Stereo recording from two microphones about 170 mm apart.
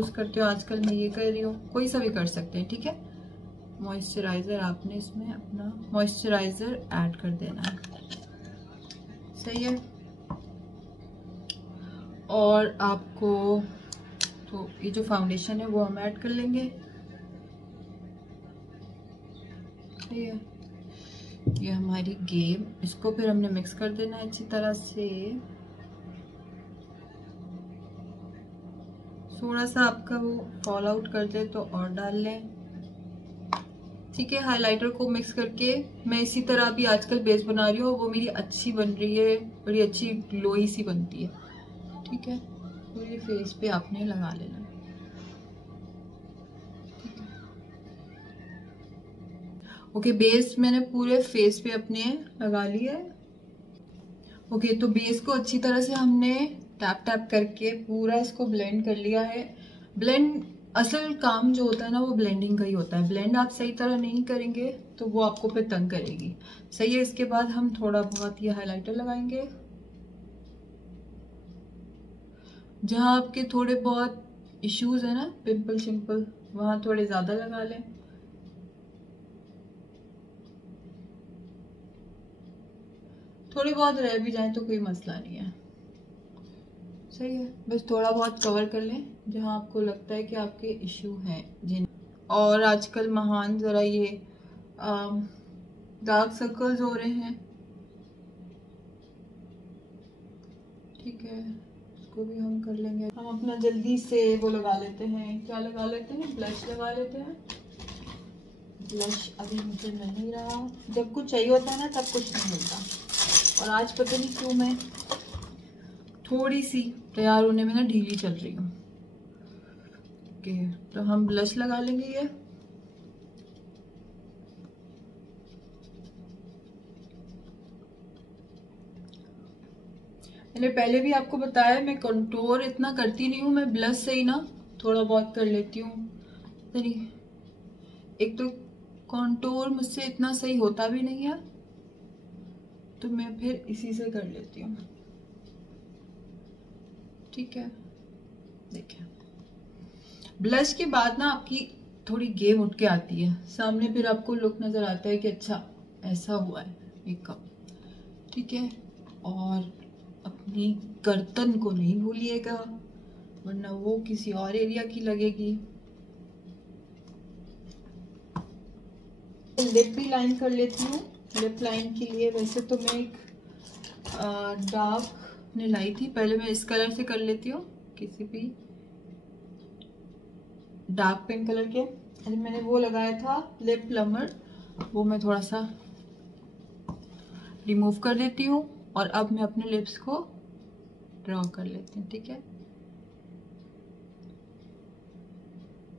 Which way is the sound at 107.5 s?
15° left (ahead or behind).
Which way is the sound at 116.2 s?
10° right (ahead or behind).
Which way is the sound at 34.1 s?
10° right (ahead or behind).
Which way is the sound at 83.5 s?
5° left (ahead or behind).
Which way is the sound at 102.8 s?
5° left (ahead or behind).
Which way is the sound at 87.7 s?
20° left (ahead or behind).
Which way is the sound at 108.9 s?
15° left (ahead or behind).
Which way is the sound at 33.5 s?
5° left (ahead or behind).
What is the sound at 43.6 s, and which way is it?
A woman's voice, centre (ahead or behind).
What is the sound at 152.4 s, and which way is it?
A woman's voice, 10° right (ahead or behind).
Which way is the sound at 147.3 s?
5° right (ahead or behind).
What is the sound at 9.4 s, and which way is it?
Speech, 5° left (ahead or behind).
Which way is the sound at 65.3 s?
Centre (ahead or behind).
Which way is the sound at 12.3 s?
5° left (ahead or behind).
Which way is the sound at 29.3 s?
10° right (ahead or behind).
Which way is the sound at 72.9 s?
5° right (ahead or behind).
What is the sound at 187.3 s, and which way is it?
Speech, 10° right (ahead or behind).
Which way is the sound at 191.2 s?
5° right (ahead or behind).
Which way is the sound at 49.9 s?
10° right (ahead or behind).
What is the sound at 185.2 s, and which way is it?
A woman's voice, 5° right (ahead or behind).